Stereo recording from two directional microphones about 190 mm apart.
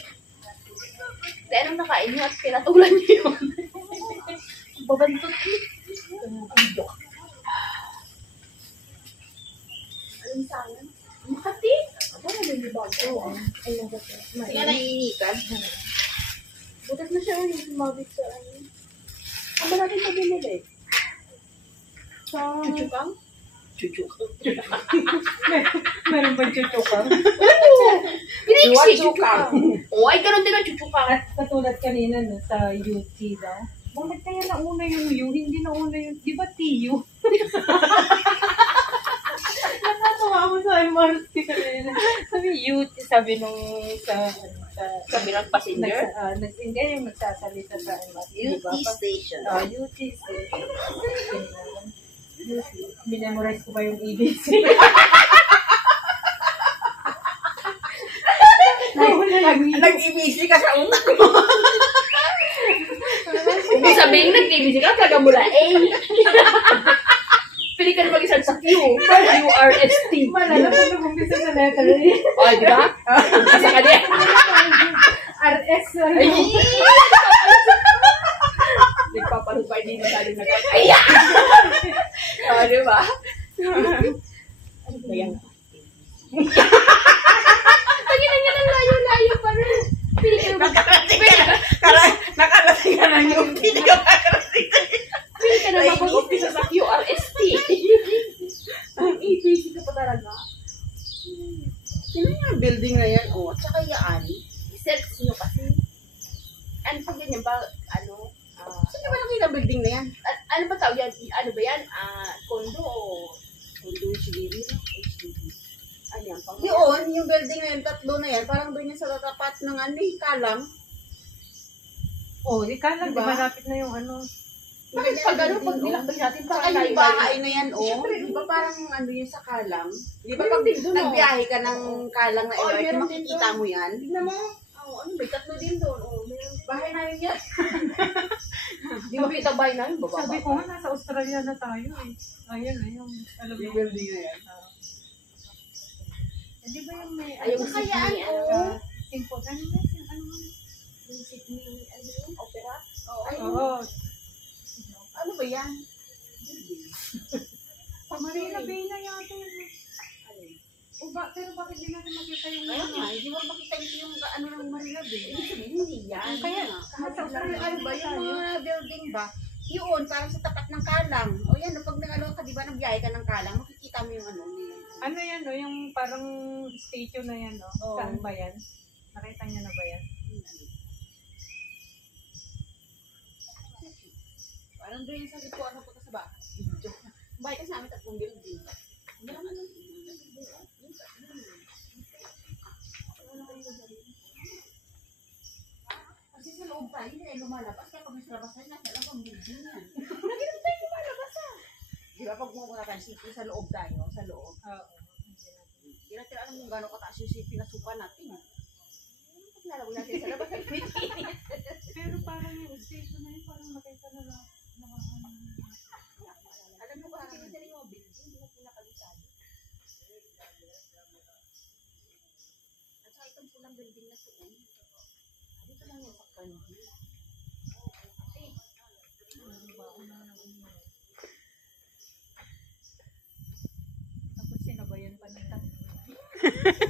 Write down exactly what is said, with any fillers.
Dahil anong nakain nyo at pinatulan nyo yun. Babantot nyo. Anong sangan? Makati. Aba, nalilibag. Oo. Ay, nagati. Kaya naiinikan. Butas na siya yung sumabit sa ano. Ang ba natin sa binili? Sa... Chuchukang? Chuchukang. Meron ba chuchukang? Oo! Piniksi, chuchukang. Oo, ay gano'n din ang chuchukang. At katulad kanina no, sa U T daw. Bakit kaya nauna yung U? Hindi nauna yung... Di ba T U? Nakatawa ako sa M R T kanina. Sabi U T, sabi nung sa... sa sabi ng passenger? Uh, Hindi yung nagsasalita sa M R T. U T station. Uh, U T station. Minemorize ko ba yung A B C? Nag-A B C ka sa utak mo. Hindi sabihin nag-A B C ka, taga mula A. Pili ka na mag-isang sa Q. U R S T. Malala po nag-umpisa sa letter A. O, di ba? Isa ka din. R S. Ay! Nagpapalupay din na tayo nag-aya. O, di ba? Ano ba yan? Pagina nga ng layo-layo pa rin. Nakarating ka na. Nakarating ka na yung hindi ka makarating ka. Pili ka na mag-umpisa sa Q R S T. Ang A B C ka pa talaga. Sino yung building na yan? O, at saka yan. I-search nyo kasi. Ano pag ganyan ba? Ano? Sino ba nakita building na yan? Ano ba tawag yan? Ano ba yan? Condo o? Condo H D B? H D B. Ano yan? Yun, yung building na yan, tatlo na yan, parang doon yan sa tapat ng ano, Kalang. Oh, di Kalang, diba? Malapit na yung ano. Bakit pag ano, pag nilakbay natin, parang yung bahay na yan, oh. Siyempre, di ba parang ano yun sa Kalang? Di ba pag nagbiyahe ka ng Kalang na M R T, makikita mo yan? Tignan mo. Oh, ano, may tatlo din doon. Oh, may bahay namin yan. Di ba kita bahay namin? Baba, sabi ko nga, nasa Australia na tayo eh. Ayan, ayun. Alam mo yung building na yan. Eh, di ba yung may... Ayun, kayaan, oh. Simple. Ano ba yung ano? Yung Sydney, ano yun? Opera? Oo. Ano ba yan? Marina Bay na yata yun. O ba, pero bakit hindi natin makita yung... Kaya nga, hindi mo makita yung ano ng Marina Bay. Hindi yan. Kaya nga. Ano ba yung mga building ba? Yun, parang sa tapat ng Kalang. O yan, pag nag-ano ka, di ba, nagbiyahe ka ng Kalang, makikita mo yung ano. Ano yan, no? Yung parang statue na yan, no? Oh. Saan ba yan? Nakita niya na ba yan? Parang doon yung sabi ko, ano po sa bahay? Bahay kasi namin tatlong building. Ano naman yung kasi sa loob tayo, hindi tayo lumalabas. Kaya pag nasa labas tayo, nasa lang pang building yan. Lagi naman tayo lumalabas ah. Di ba pag muna ka city sa loob tayo, sa loob? Oo. Hindi natin alam kung gano'ng kataas yung pinasukan natin. Pag nalabog natin sa labas, ay pinitinit. Pero parang yung station na yun, parang makita na lang. Alam mo ba, hindi rin yung building, hindi na pinakalisado. At saka itong pulang building na tuon, dito lang yung sakpan. Eh, ano ba? Una na una. Tapos sinabayan pa ng tatlo.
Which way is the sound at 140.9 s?
10° right (ahead or behind).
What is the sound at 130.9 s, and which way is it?
A woman's voice, 20° right (ahead or behind).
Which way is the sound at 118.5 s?
20° right (ahead or behind).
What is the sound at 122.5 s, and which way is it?
A woman's voice, 5° right (ahead or behind).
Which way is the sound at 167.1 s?
15° right (ahead or behind).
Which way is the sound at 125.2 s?
10° right (ahead or behind).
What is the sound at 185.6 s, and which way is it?
Speech, 15° right (ahead or behind).